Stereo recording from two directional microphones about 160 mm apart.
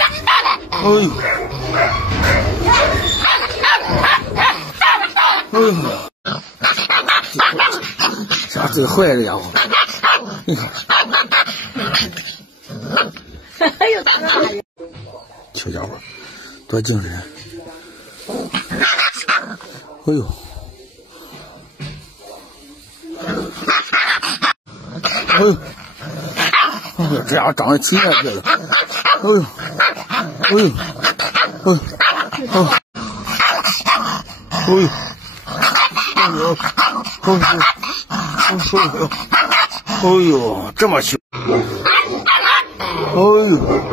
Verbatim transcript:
어휴. 어휴.小嘴坏了家伙。小家伙，多精神！哎呦，哎呦，哎呦，这家伙长得挺下去了。哎呦，哎呦，哎呦，哎呦，哎呦，哎呦，哎呦，哎呦，这么凶！哎呦。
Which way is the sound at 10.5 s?
25° left (ahead or behind).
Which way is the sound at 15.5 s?
30° left (ahead or behind).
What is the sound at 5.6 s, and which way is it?
Speech, 35° left (ahead or behind).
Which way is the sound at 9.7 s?
10° left (ahead or behind).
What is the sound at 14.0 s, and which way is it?
Speech, 30° left (ahead or behind).